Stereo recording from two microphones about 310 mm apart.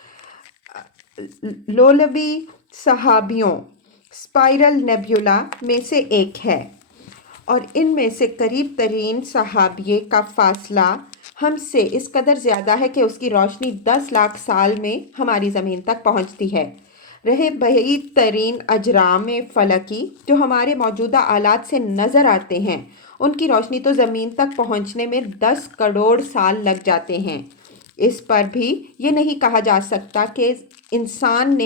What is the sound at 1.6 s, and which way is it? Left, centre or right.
A woman's voice, left.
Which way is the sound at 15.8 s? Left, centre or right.
Left.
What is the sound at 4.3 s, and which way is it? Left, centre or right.
A woman's voice, left.